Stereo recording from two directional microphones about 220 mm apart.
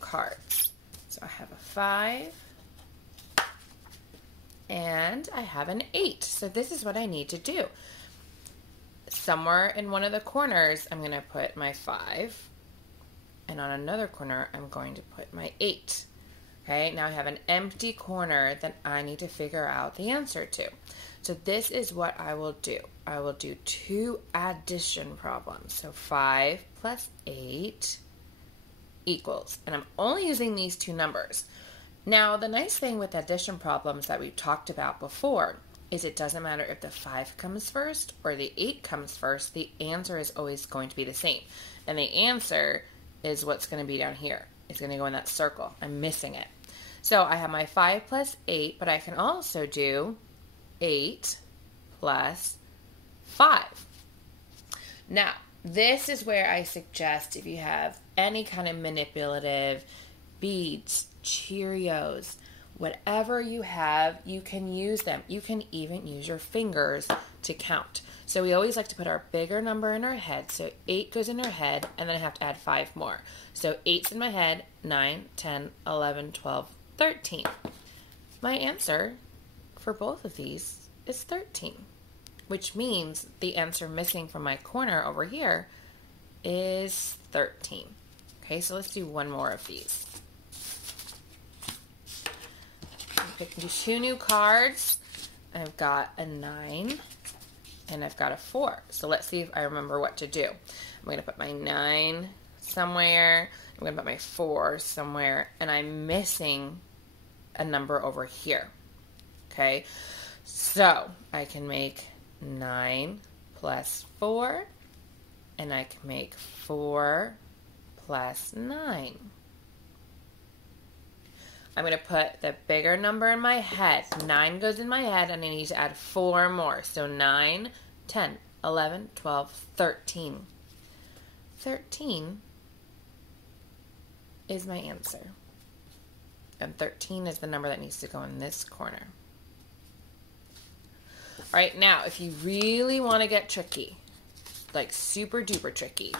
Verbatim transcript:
cards. So I have a five, and I have an eight. So this is what I need to do. Somewhere in one of the corners, I'm going to put my five, and on another corner, I'm going to put my eight. Okay, now I have an empty corner that I need to figure out the answer to. So this is what I will do. I will do two addition problems. So five plus eight equals, and I'm only using these two numbers. Now, the nice thing with addition problems that we've talked about before is it doesn't matter if the five comes first or the eight comes first, the answer is always going to be the same. And the answer is what's going to be down here. It's going to go in that circle. I'm missing it. So I have my five plus eight, but I can also do eight plus five. Now, this is where I suggest if you have any kind of manipulative beads, Cheerios, whatever you have, you can use them. You can even use your fingers to count. So we always like to put our bigger number in our head. So eight goes in our head, and then I have to add five more. So eight's in my head, nine, ten, eleven, twelve, thirteen. My answer for both of these is thirteen, which means the answer missing from my corner over here is thirteen. Okay, so let's do one more of these. Pick two new cards. I've got a nine and I've got a four. So let's see if I remember what to do. I'm going to put my nine somewhere. I'm going to put my four somewhere, and I'm missing a number over here. Okay, so I can make nine plus four, and I can make four plus nine. I'm going to put the bigger number in my head. nine goes in my head, and I need to add four more. So nine, ten, eleven, twelve, thirteen. thirteen is my answer. And thirteen is the number that needs to go in this corner. All right, now, if you really want to get tricky, like super duper tricky,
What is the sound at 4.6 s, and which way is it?
A woman's voice, 15° left (ahead or behind).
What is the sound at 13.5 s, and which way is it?
A woman's voice, 20° left (ahead or behind).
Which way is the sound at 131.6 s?
25° left (ahead or behind).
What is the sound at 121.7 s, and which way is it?
Speech, 20° left (ahead or behind).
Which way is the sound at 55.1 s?
35° left (ahead or behind).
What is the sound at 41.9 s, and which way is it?
Speech, 20° left (ahead or behind).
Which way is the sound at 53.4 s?
20° left (ahead or behind).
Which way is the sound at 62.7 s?
30° left (ahead or behind).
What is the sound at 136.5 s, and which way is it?
Speech, 20° left (ahead or behind).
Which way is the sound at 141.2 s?
25° left (ahead or behind).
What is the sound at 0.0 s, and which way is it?
Mouse, 15° left (ahead or behind).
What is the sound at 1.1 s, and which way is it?
Speech, 15° left (ahead or behind).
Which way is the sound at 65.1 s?
25° left (ahead or behind).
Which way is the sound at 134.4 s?
20° left (ahead or behind).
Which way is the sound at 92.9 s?
30° left (ahead or behind).